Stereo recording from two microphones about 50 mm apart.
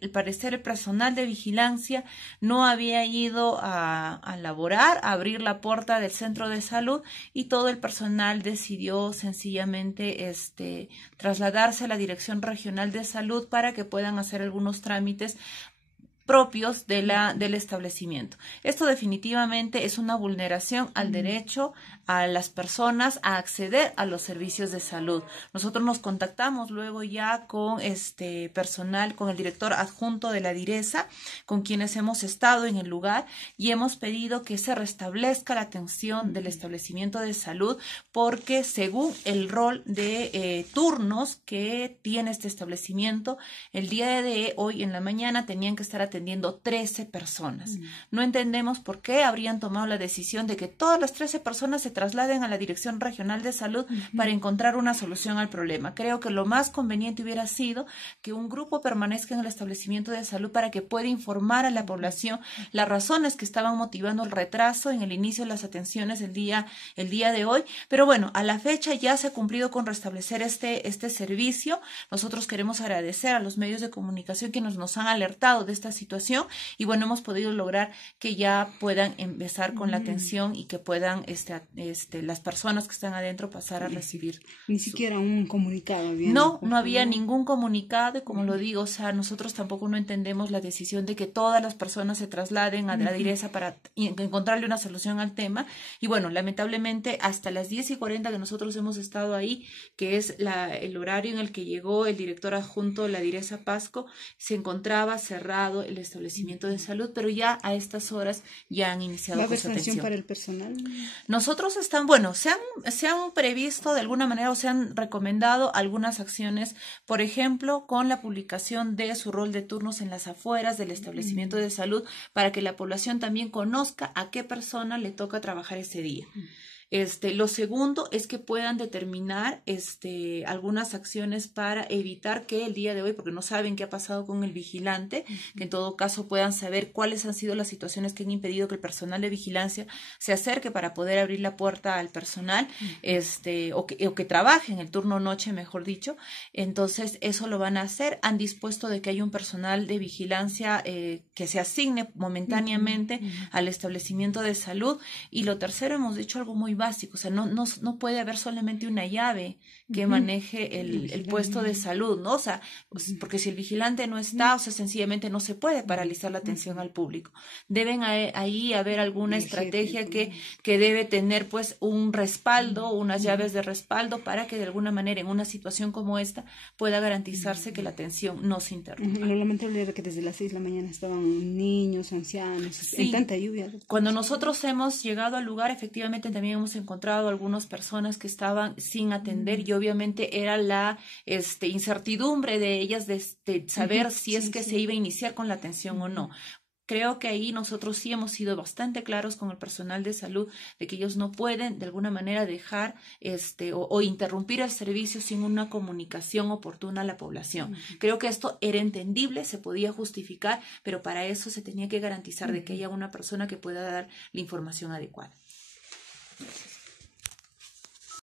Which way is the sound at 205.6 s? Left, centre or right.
Left.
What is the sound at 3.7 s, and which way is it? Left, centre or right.
A woman's voice, centre.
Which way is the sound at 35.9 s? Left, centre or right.
Left.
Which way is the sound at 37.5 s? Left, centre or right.
Left.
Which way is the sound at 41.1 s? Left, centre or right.
Left.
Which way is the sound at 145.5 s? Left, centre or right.
Centre.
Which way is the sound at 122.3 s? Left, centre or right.
Centre.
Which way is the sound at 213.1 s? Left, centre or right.
Left.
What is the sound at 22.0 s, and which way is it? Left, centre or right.
A woman's voice, left.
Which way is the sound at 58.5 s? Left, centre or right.
Centre.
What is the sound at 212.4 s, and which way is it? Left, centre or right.
Speech, left.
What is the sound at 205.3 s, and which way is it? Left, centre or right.
Speech, centre.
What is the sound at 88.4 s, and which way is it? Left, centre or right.
Speech, centre.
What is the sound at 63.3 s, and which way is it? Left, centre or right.
Speech, left.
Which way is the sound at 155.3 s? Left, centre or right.
Left.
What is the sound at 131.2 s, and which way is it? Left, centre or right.
Speech, left.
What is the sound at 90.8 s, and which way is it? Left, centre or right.
A woman's voice, left.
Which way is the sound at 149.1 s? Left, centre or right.
Centre.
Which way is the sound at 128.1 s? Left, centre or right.
Left.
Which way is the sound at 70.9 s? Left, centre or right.
Left.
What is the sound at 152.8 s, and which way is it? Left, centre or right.
A woman's voice, left.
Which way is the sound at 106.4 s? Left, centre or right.
Left.